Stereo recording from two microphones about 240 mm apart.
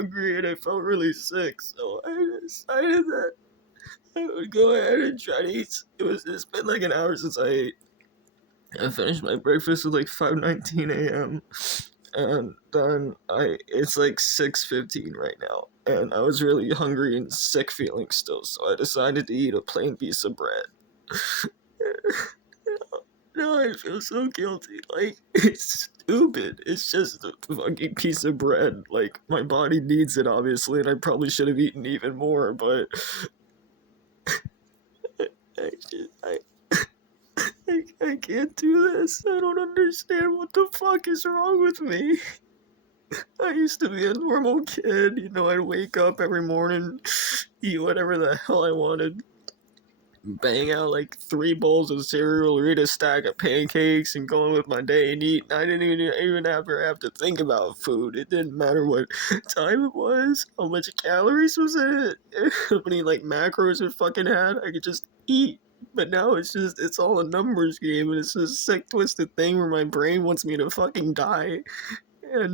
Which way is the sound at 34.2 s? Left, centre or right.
Right.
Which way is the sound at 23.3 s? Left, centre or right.
Right.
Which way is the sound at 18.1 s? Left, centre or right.
Right.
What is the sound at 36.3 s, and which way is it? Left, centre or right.
Throat clearing, right.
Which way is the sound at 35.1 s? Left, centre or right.
Right.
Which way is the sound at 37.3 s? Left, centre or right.
Right.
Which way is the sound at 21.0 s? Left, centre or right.
Right.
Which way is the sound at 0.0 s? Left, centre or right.
Right.